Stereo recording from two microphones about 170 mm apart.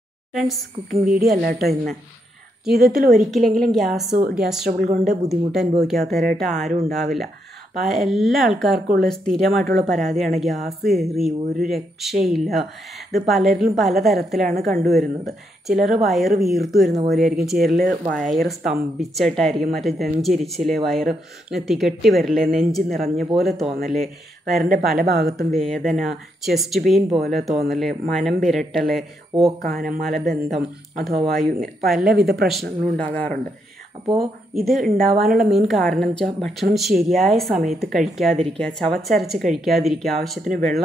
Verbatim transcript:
Friends, cooking video അല്ല കേട്ടോ ഇന്ന്. ജീവിതത്തിൽ ഒരിക്കലെങ്കിലും ഗ്യാസ് ഗ്യാസ് ട്രബിൾ കൊണ്ട് ബുദ്ധിമുട്ട് അനുഭവിക്കാത്തവരായിട്ട് ആരും ഉണ്ടാവില്ല. അപ്പോൾ എല്ലാ ആൾക്കാർക്കും ഉള്ള സ്ഥിരമായിട്ടുള്ള പരാതിയാണ് ഗ്യാസ് കയറി, ഒരു രക്ഷയില്ല. ഇത് പലരിലും പലതരത്തിലാണ് കണ്ടുവരുന്നത്. ചിലർ വയറ് വീർത്തു വരുന്ന പോലെ ആയിരിക്കും, ചിലർ വയറ് സ്തംഭിച്ചിട്ടായിരിക്കും, മറ്റേ നെഞ്ചരിച്ചിൽ, വയറ് തികട്ടി വരില്ലേ, നെഞ്ച് നിറഞ്ഞ പോലെ തോന്നല്, വയറിൻ്റെ പല ഭാഗത്തും വേദന, ചെസ്റ്റ് പെയിൻ പോലെ തോന്നൽ, മനം വിരട്ടൽ, ഓക്കാനം, മലബന്ധം, അധോവായു, പലവിധ പ്രശ്നങ്ങളും ഉണ്ടാകാറുണ്ട്. അപ്പോൾ ഇത് ഉണ്ടാവാനുള്ള മെയിൻ കാരണം വെച്ചാൽ ഭക്ഷണം ശരിയായ സമയത്ത് കഴിക്കാതിരിക്കുക, ചവച്ചരച്ച് കഴിക്കാതിരിക്കുക, ആവശ്യത്തിന് വെള്ളം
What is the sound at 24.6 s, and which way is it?
Speech, 60° right (ahead or behind).